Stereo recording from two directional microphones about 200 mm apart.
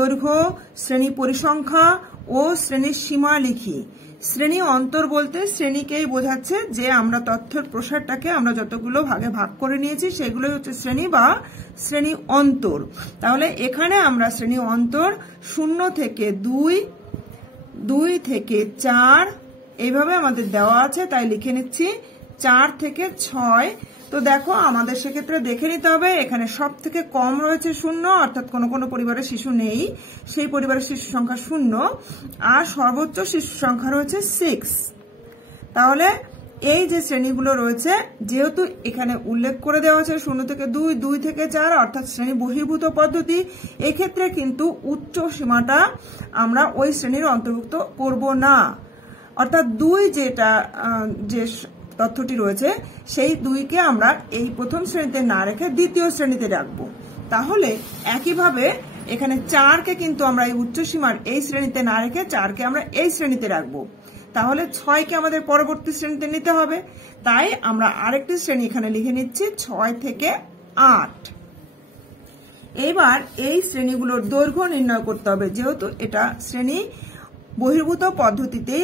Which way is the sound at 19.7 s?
20° right (ahead or behind).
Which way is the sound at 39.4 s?
15° right (ahead or behind).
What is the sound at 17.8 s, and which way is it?
A woman's voice, 20° right (ahead or behind).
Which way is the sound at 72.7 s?
15° right (ahead or behind).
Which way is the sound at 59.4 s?
20° right (ahead or behind).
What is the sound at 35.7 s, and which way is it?
A woman's voice, 15° right (ahead or behind).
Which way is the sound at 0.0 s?
15° right (ahead or behind).